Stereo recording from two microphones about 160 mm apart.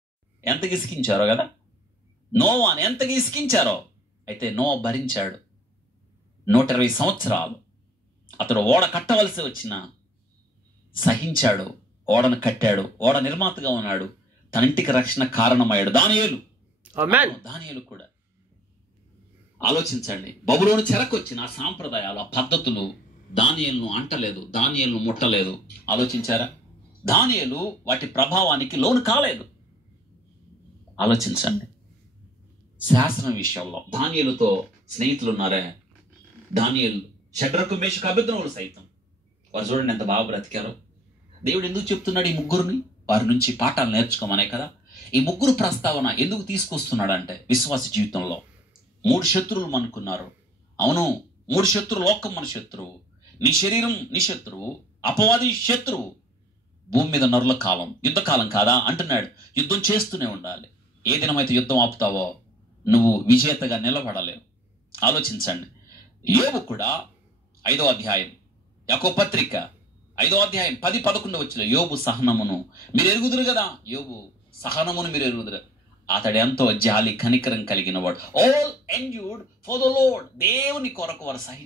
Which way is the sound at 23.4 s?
40° left (ahead or behind).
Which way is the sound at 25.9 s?
20° left (ahead or behind).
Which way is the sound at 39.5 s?
50° right (ahead or behind).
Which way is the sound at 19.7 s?
20° left (ahead or behind).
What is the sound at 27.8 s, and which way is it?
Speech, 15° right (ahead or behind).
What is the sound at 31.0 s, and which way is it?
Speech, centre (ahead or behind).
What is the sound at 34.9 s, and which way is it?
Speech, 50° right (ahead or behind).